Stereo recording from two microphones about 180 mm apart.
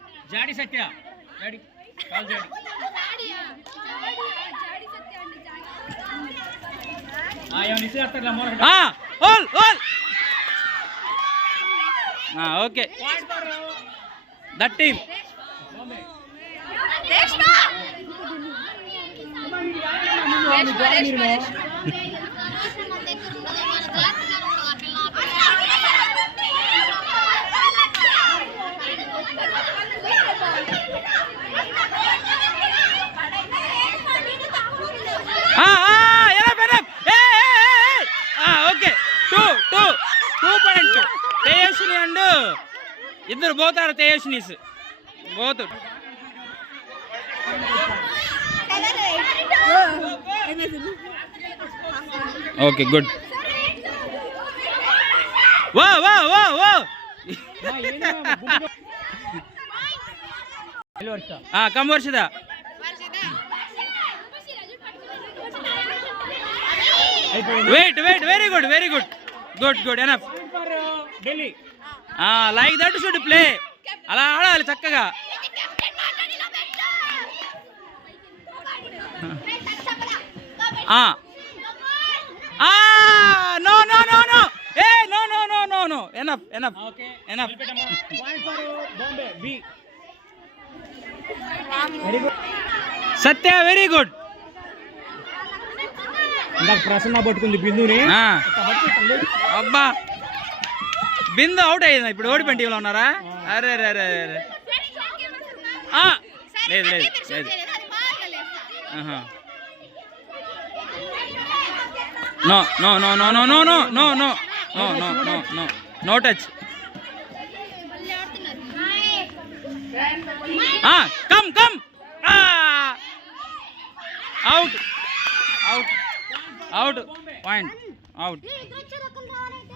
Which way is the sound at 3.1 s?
75° left (ahead or behind).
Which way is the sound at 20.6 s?
70° left (ahead or behind).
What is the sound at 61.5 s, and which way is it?
Speech, centre (ahead or behind).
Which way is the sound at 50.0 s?
55° left (ahead or behind).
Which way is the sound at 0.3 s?
75° left (ahead or behind).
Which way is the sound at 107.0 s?
60° left (ahead or behind).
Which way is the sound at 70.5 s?
30° right (ahead or behind).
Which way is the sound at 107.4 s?
90° left.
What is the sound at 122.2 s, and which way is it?
Baby cry, 10° left (ahead or behind).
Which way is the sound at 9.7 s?
35° right (ahead or behind).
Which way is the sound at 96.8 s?
30° right (ahead or behind).